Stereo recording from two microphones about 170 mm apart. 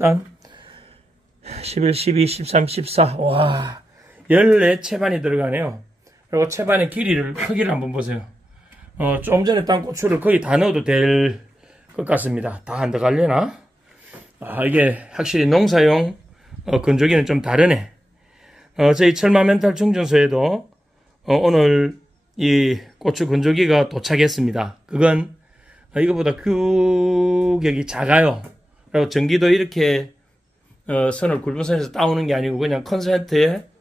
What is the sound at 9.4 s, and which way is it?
Speech, 25° right (ahead or behind).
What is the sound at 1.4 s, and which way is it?
Speech, 40° right (ahead or behind).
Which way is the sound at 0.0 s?
15° right (ahead or behind).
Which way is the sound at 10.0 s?
10° right (ahead or behind).